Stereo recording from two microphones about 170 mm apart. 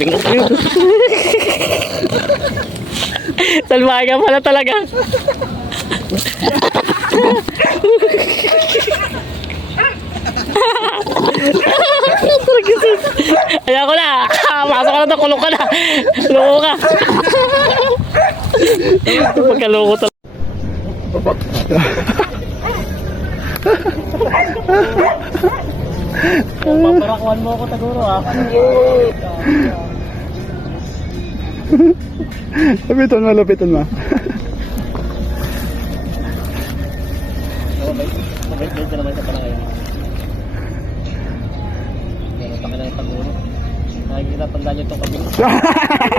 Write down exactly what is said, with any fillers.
Salbahe ka pala talaga. Ayan ko na. Masok ka na ito. Kulong ka na. Loko ka. Pagkaloko talaga. Paparakuan mo ako taguro ha. Lapitan mo, lapitan mo. Mabait-bait ka naman sa palangay. Meron pa ka na yung taguro. Nakikita tandaan nyo itong kabila.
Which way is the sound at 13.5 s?
Centre (ahead or behind).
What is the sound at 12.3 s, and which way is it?
Speech, 15° left (ahead or behind).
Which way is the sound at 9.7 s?
60° left (ahead or behind).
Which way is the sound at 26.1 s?
5° left (ahead or behind).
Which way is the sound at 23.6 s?
5° left (ahead or behind).